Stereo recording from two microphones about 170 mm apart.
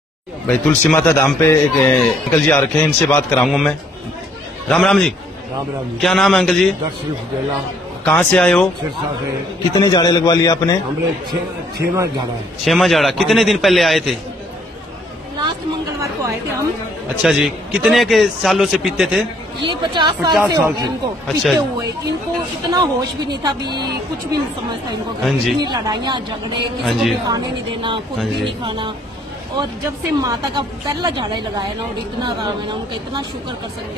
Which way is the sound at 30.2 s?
20° right (ahead or behind).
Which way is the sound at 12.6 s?
Centre (ahead or behind).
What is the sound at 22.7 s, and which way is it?
A woman's voice, 25° right (ahead or behind).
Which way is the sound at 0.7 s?
10° left (ahead or behind).